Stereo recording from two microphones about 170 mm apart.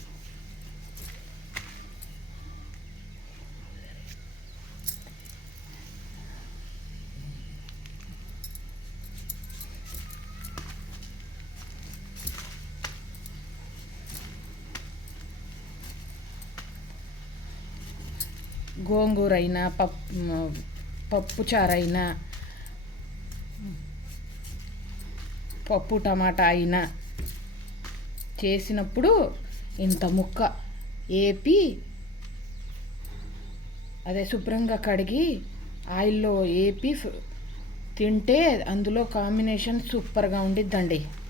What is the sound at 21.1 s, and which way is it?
A woman's voice, 65° left (ahead or behind).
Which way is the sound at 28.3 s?
60° left (ahead or behind).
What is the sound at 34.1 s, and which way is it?
A woman's voice, 55° left (ahead or behind).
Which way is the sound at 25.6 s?
60° left (ahead or behind).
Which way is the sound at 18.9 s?
60° left (ahead or behind).